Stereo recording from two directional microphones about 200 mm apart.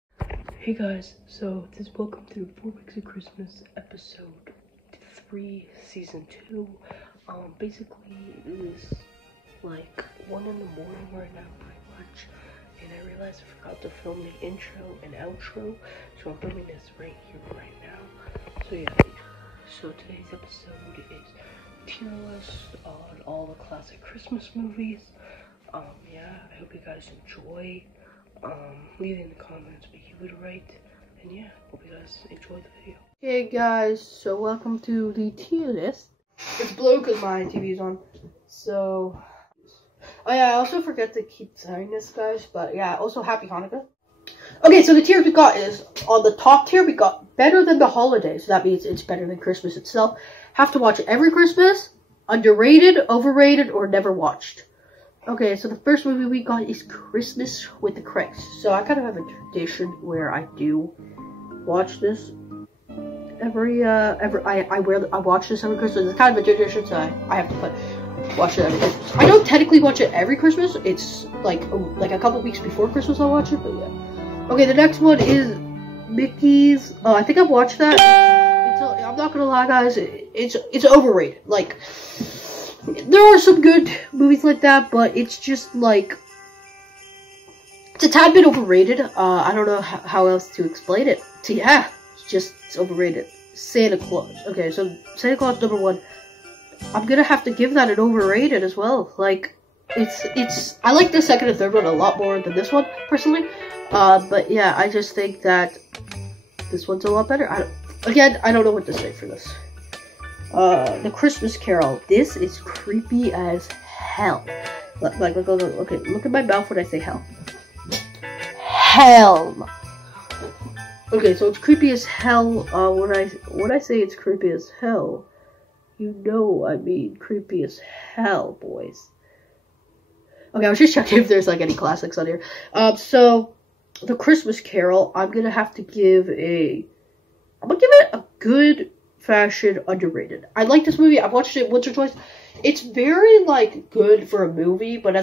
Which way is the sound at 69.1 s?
Centre (ahead or behind).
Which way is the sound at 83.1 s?
5° left (ahead or behind).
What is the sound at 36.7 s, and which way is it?
Speech, 5° left (ahead or behind).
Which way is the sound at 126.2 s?
Centre (ahead or behind).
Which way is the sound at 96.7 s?
Centre (ahead or behind).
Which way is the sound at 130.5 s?
Centre (ahead or behind).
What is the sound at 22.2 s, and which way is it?
Speech, centre (ahead or behind).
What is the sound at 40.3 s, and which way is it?
Speech, 10° left (ahead or behind).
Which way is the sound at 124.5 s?
Centre (ahead or behind).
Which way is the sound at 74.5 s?
Centre (ahead or behind).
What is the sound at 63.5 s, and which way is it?
Speech, 5° left (ahead or behind).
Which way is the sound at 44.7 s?
10° left (ahead or behind).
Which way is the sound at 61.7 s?
5° left (ahead or behind).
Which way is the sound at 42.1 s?
10° left (ahead or behind).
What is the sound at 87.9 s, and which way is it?
Speech, centre (ahead or behind).